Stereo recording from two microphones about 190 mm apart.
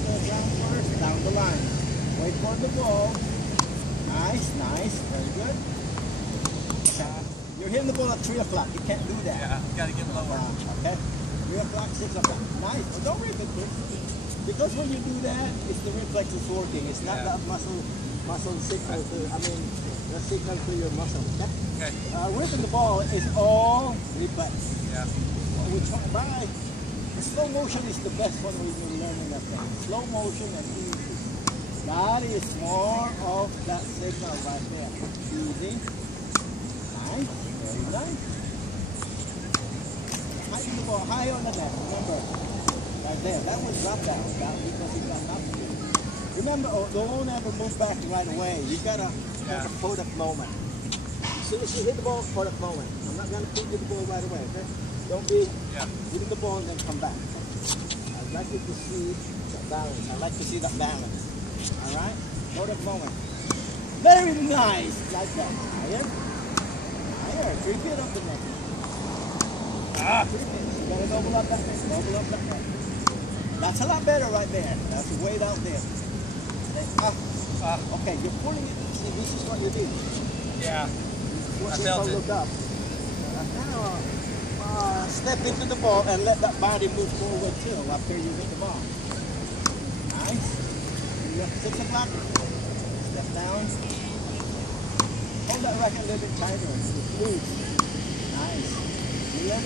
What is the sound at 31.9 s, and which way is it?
Speech, 30° left (ahead or behind).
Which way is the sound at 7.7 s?
40° left (ahead or behind).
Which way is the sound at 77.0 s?
15° left (ahead or behind).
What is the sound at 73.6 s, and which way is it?
Speech, 35° left (ahead or behind).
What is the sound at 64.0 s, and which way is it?
Speech, 35° left (ahead or behind).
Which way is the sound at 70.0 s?
10° left (ahead or behind).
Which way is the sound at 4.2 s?
40° left (ahead or behind).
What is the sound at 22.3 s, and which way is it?
Speech, 25° left (ahead or behind).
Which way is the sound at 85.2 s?
20° left (ahead or behind).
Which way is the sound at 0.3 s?
45° left (ahead or behind).